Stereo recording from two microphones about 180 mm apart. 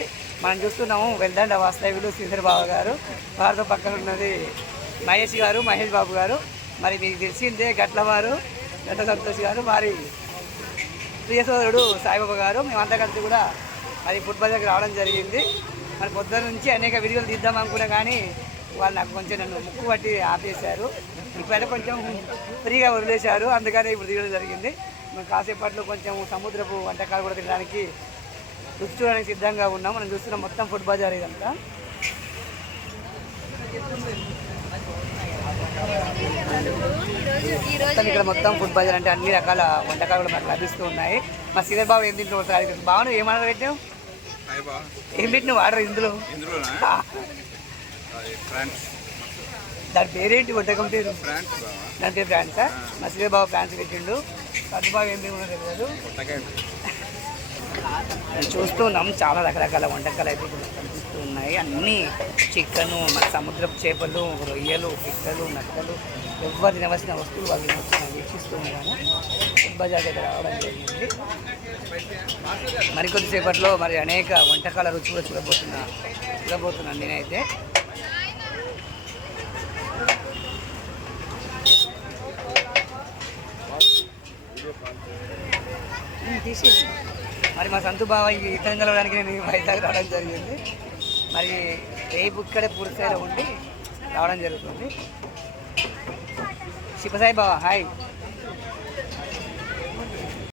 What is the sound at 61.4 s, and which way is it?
Speech, 15° left (ahead or behind).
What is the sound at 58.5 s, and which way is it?
Speech, 10° left (ahead or behind).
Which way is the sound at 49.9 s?
15° left (ahead or behind).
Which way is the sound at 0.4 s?
15° left (ahead or behind).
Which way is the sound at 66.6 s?
20° left (ahead or behind).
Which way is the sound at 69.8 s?
25° left (ahead or behind).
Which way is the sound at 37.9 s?
20° left (ahead or behind).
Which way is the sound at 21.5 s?
15° left (ahead or behind).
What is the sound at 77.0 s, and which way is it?
Speech, centre (ahead or behind).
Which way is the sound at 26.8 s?
15° left (ahead or behind).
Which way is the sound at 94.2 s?
15° left (ahead or behind).